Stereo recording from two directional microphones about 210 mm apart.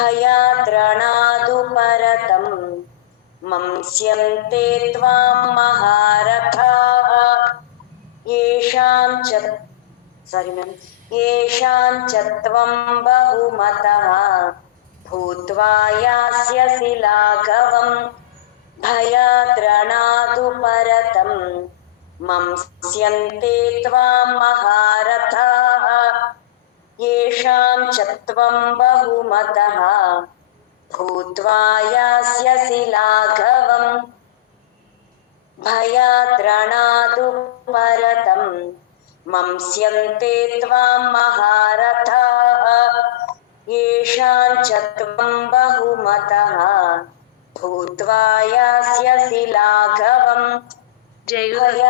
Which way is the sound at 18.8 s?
45° left (ahead or behind).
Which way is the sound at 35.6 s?
45° left (ahead or behind).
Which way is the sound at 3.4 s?
45° left (ahead or behind).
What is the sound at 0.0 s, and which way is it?
Female singing, 45° left (ahead or behind).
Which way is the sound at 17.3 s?
45° left (ahead or behind).